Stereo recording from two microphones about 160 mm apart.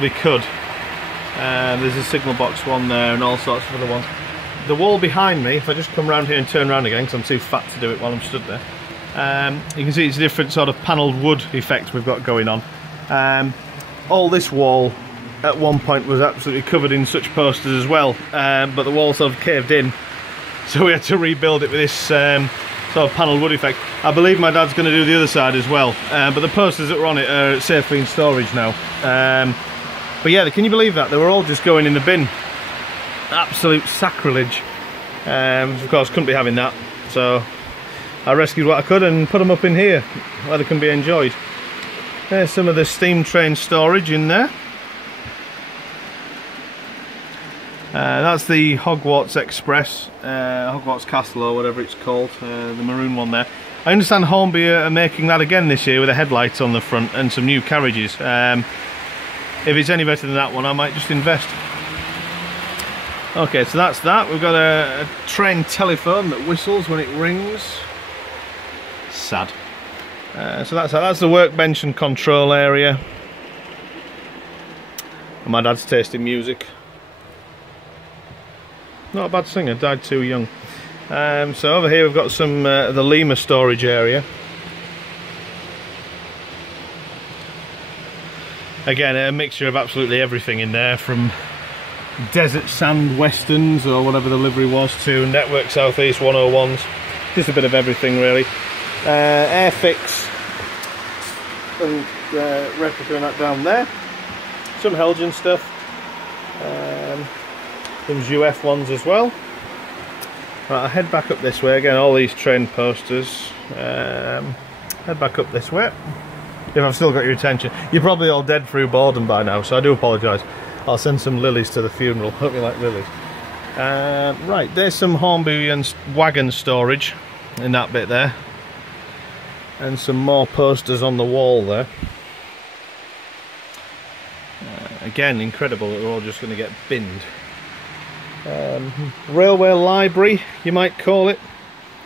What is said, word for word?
we could. Um, there's a signal box one there and all sorts of other ones. The wall behind me, if I just come around here and turn around again because I'm too fat to do it while I'm stood there, um, you can see it's a different sort of panelled wood effect we've got going on. Um, all this wall at one point was absolutely covered in such posters as well, um, but the wall sort of caved in, so we had to rebuild it with this um, sort of panelled wood effect. I believe my dad's going to do the other side as well, uh, but the posters that were on it are safely in storage now. Um, but yeah, can you believe that? They were all just going in the bin. Absolute sacrilege. Um, of course, couldn't be having that, so I rescued what I could and put them up in here where they can be enjoyed. There's some of the steam train storage in there. Uh, that's the Hogwarts Express, uh, Hogwarts Castle or whatever it's called, uh, the maroon one there. I understand Hornby are making that again this year with a headlight on the front and some new carriages. Um, if it's any better than that one, I might just invest. Okay, so that's that. We've got a, a train telephone that whistles when it rings. Sad. Uh, so that's that's the workbench and control area. And my dad's tasting music. Not a bad singer, died too young. Um, so over here we've got some uh, the Lima storage area. Again, a mixture of absolutely everything in there, from Desert Sand Westerns or whatever the livery was to Network Southeast one oh ones. Just a bit of everything really. Uh, Airfix and uh, replica and that down there. Some Helgen stuff. Um, Some U F ones as well. Right, I'll head back up this way. Again, all these train posters. Um, head back up this way. If I've still got your attention. You're probably all dead through boredom by now, so I do apologise. I'll send some lilies to the funeral. Hope you like lilies. Uh, right, there's some Hornby and wagon storage in that bit there. And some more posters on the wall there. Uh, again, incredible that they're all just going to get binned. Um, railway library, you might call it.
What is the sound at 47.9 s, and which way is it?
Speech, 5° left (ahead or behind).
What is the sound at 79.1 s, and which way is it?
Speech, 5° right (ahead or behind).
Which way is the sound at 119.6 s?
5° left (ahead or behind).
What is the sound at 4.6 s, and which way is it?
Speech, 5° left (ahead or behind).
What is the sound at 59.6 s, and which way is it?
Speech, centre (ahead or behind).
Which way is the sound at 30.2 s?
Centre (ahead or behind).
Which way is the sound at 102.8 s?
5° left (ahead or behind).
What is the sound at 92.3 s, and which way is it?
Speech, 10° left (ahead or behind).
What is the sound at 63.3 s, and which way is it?
Speech, 5° right (ahead or behind).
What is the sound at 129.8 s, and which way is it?
Speech, 25° left (ahead or behind).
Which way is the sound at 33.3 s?
10° left (ahead or behind).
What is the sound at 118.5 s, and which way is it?
Speech, 10° left (ahead or behind).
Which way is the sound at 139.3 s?
15° left (ahead or behind).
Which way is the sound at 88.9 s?
Centre (ahead or behind).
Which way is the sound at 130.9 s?
15° left (ahead or behind).